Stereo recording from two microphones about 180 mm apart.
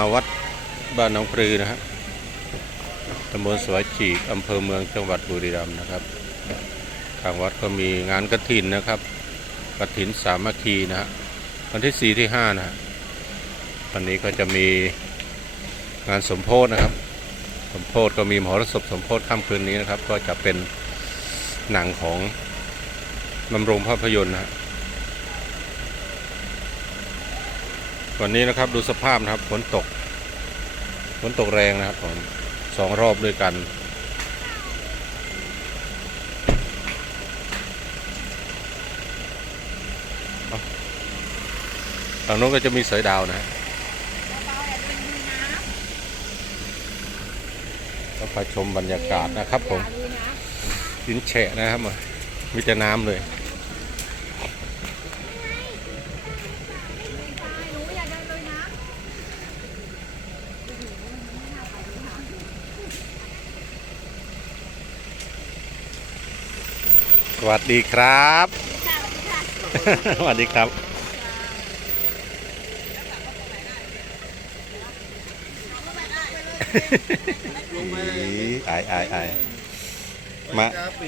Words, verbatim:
วัดบ้านหนองปลือนะฮะตำบลสวายจีกอำเภอเมืองจังหวัดบุรีรัมย์นะครับทางวัดก็มีงานกฐินนะครับกฐินสามัคคีนะฮะวันที่สี่ที่ห้านะฮะวันนี้ก็จะมีงานสมโภชนะครับสมโภชก็มีมหรสพสมโภชค่ำคืนนี้นะครับก็จะเป็นหนังของบำรุงภาพยนตร์นะฮะวันนี้นะครับดูสภาพนะครับฝนตกฝนตกแรงนะครับผมสองรอบด้วยกันทางโน้นก็จะมีสายดาวนะฮะก็ไปชมบรรยากาศนะครับผมดินแฉะนะครับมีแต่น้ำเลยสวัสดีครับสวัสดีครับไอไอไอมา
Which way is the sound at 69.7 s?
Centre (ahead or behind).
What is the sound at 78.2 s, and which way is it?
Speech, 15° left (ahead or behind).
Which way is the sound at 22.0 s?
5° left (ahead or behind).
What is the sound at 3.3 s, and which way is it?
Speech, centre (ahead or behind).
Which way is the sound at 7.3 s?
Centre (ahead or behind).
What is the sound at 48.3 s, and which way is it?
Speech, 10° left (ahead or behind).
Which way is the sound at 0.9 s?
Centre (ahead or behind).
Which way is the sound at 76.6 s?
5° left (ahead or behind).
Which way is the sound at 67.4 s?
5° left (ahead or behind).